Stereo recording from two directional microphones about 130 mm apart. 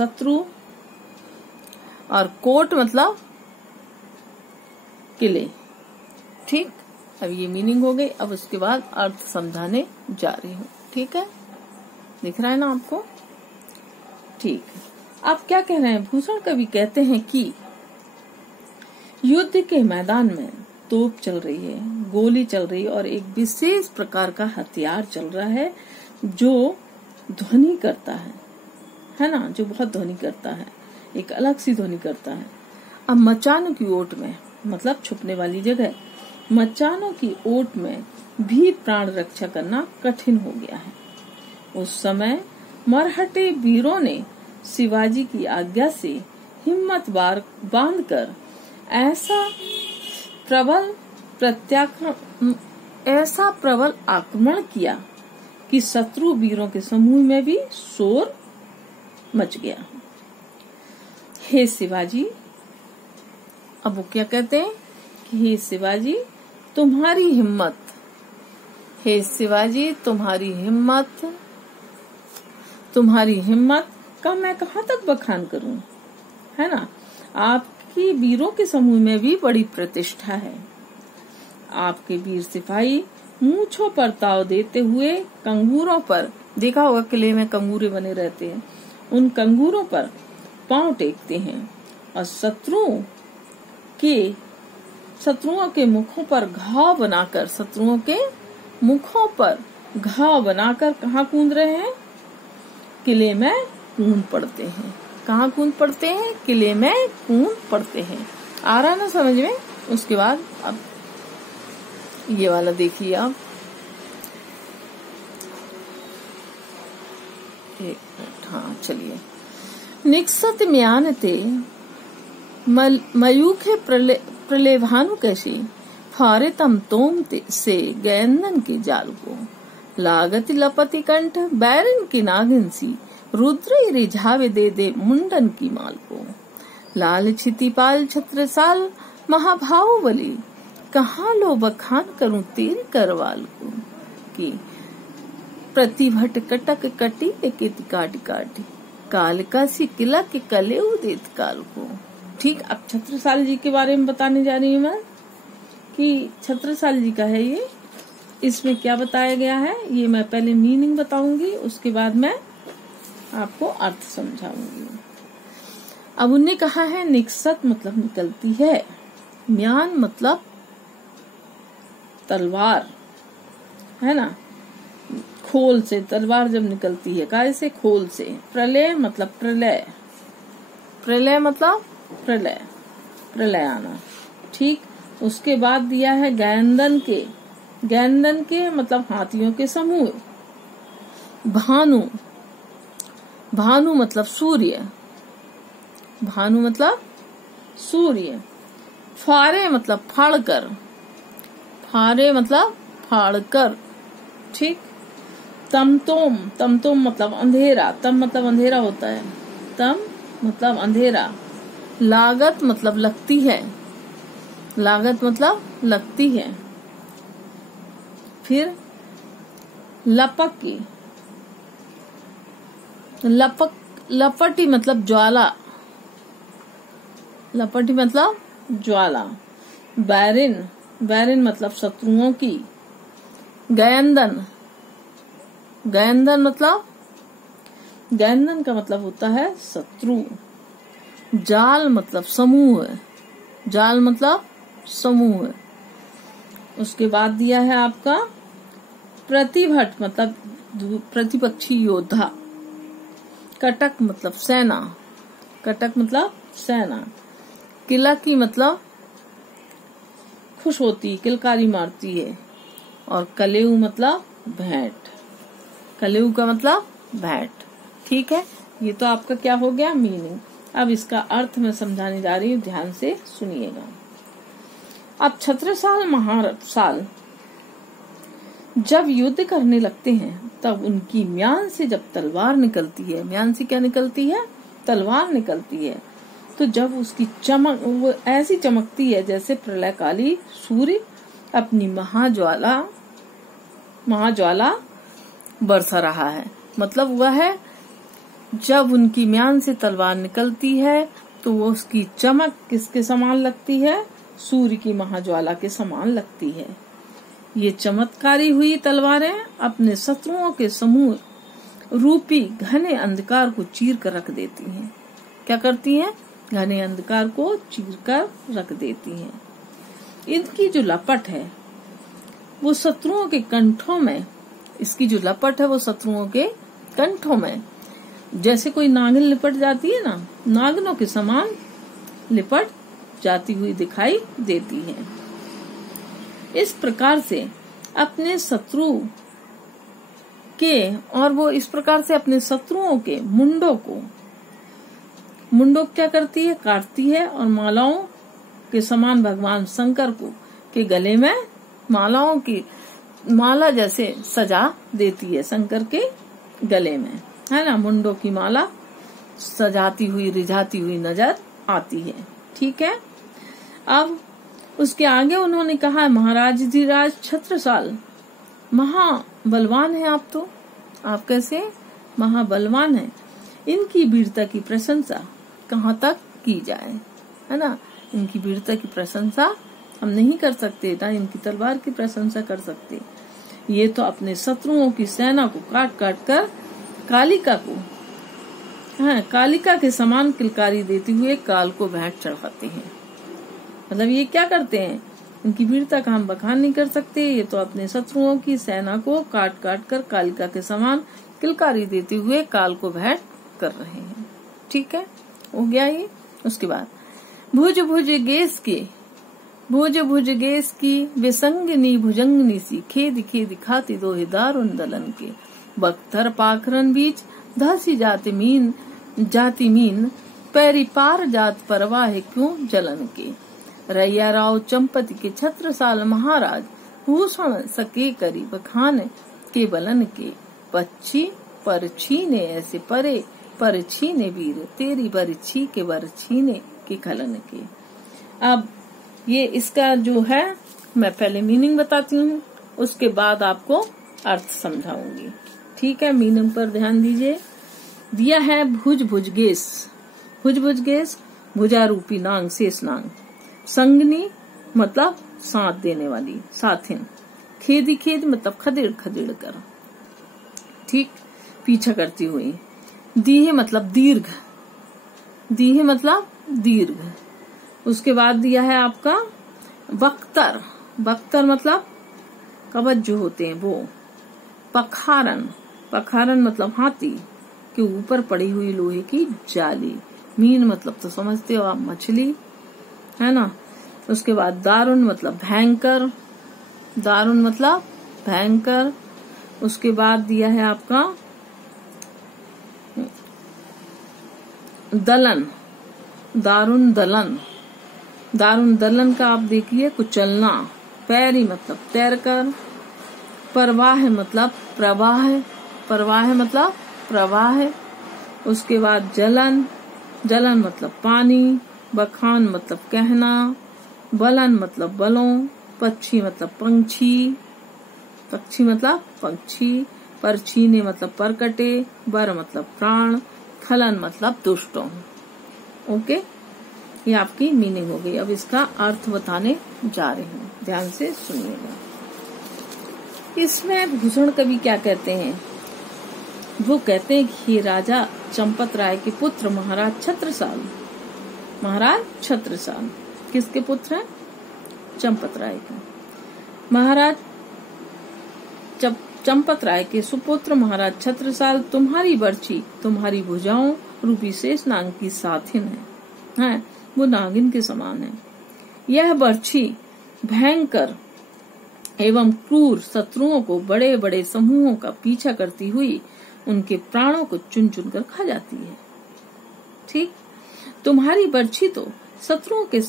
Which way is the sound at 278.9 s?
25° right (ahead or behind).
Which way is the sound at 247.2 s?
25° right (ahead or behind).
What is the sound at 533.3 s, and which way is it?
A woman's voice, 20° right (ahead or behind).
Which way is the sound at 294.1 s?
25° right (ahead or behind).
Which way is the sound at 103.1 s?
25° right (ahead or behind).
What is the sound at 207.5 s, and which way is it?
Speech, 25° right (ahead or behind).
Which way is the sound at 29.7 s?
25° right (ahead or behind).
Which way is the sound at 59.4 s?
25° right (ahead or behind).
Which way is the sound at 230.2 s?
25° right (ahead or behind).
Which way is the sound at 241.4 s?
25° right (ahead or behind).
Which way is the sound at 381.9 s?
25° right (ahead or behind).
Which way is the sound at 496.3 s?
25° right (ahead or behind).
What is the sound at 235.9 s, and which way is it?
A woman's voice, 25° right (ahead or behind).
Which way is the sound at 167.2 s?
25° right (ahead or behind).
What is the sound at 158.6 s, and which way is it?
A woman's voice, 25° right (ahead or behind).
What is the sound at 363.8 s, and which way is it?
A woman's voice, 25° right (ahead or behind).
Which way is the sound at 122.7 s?
30° right (ahead or behind).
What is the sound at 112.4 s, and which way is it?
A woman's voice, 25° right (ahead or behind).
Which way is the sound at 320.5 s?
30° right (ahead or behind).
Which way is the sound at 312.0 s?
25° right (ahead or behind).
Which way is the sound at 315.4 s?
20° right (ahead or behind).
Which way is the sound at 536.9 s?
25° right (ahead or behind).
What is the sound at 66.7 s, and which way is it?
A woman's voice, 25° right (ahead or behind).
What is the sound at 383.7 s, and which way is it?
A woman's voice, 25° right (ahead or behind).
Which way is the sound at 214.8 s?
30° right (ahead or behind).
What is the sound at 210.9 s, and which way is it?
Speech, 25° right (ahead or behind).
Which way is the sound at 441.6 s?
15° right (ahead or behind).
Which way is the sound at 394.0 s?
25° right (ahead or behind).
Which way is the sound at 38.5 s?
25° right (ahead or behind).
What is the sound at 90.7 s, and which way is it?
Speech, 30° right (ahead or behind).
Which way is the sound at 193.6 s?
30° right (ahead or behind).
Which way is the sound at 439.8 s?
25° right (ahead or behind).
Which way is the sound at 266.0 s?
25° right (ahead or behind).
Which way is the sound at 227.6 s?
35° right (ahead or behind).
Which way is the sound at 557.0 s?
25° right (ahead or behind).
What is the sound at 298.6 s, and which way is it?
Speech, 25° right (ahead or behind).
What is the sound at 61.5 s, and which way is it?
A woman's voice, 20° right (ahead or behind).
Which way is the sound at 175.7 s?
25° right (ahead or behind).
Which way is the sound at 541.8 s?
25° right (ahead or behind).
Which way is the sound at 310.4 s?
25° right (ahead or behind).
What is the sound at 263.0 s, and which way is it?
Speech, 25° right (ahead or behind).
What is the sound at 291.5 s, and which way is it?
Speech, 25° right (ahead or behind).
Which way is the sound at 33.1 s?
25° right (ahead or behind).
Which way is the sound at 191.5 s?
30° right (ahead or behind).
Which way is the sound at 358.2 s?
30° right (ahead or behind).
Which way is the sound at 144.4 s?
25° right (ahead or behind).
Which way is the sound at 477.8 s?
25° right (ahead or behind).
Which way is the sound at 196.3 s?
25° right (ahead or behind).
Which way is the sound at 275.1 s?
30° right (ahead or behind).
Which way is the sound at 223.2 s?
35° right (ahead or behind).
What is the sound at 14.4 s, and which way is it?
A woman's voice, 20° right (ahead or behind).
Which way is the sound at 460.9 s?
25° right (ahead or behind).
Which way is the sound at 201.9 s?
35° right (ahead or behind).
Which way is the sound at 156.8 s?
25° right (ahead or behind).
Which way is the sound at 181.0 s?
25° right (ahead or behind).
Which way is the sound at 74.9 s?
25° right (ahead or behind).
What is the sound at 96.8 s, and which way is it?
A woman's voice, 30° right (ahead or behind).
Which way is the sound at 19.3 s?
25° right (ahead or behind).